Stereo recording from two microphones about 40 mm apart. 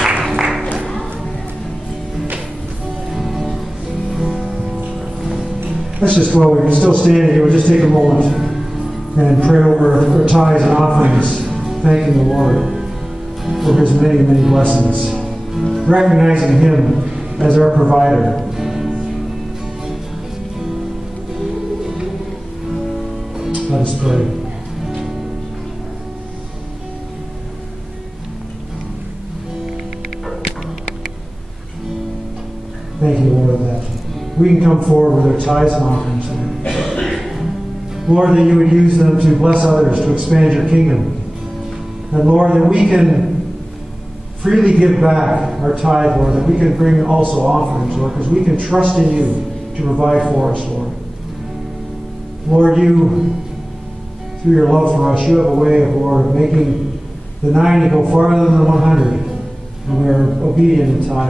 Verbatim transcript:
Let's just, while we're still standing here, we'll just take a moment and pray over our tithes and offerings, thanking the Lord for His many, many blessings, recognizing Him as our provider. Let us pray. Thank you, Lord, that we can come forward with our tithes and offerings, Lord. Lord, that you would use them to bless others, to expand your kingdom. And Lord, that we can freely give back our tithe, Lord, that we can bring also offerings, Lord, because we can trust in you to provide for us, Lord. Lord, you, through your love for us, you have a way of, Lord, of making the ninety go farther than the one hundred. And we are obedient in tithe.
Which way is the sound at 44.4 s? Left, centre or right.
Centre.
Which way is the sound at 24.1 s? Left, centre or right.
Centre.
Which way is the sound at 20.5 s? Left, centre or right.
Centre.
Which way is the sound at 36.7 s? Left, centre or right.
Centre.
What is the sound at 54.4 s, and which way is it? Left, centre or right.
A man's voice, centre.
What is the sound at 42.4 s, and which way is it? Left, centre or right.
A man's voice, right.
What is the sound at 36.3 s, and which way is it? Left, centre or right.
Music, centre.